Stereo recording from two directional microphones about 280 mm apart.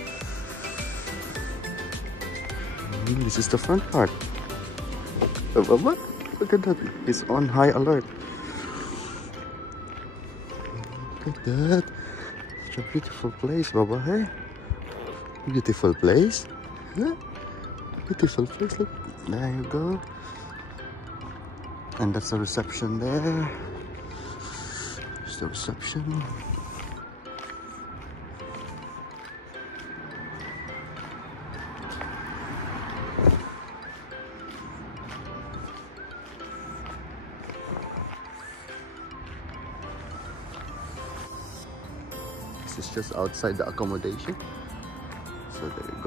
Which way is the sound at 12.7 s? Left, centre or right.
Centre.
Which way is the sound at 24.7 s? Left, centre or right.
Centre.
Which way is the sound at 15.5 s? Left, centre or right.
Centre.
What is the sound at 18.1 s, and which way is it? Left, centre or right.
Speech, centre.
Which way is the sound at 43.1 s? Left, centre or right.
Centre.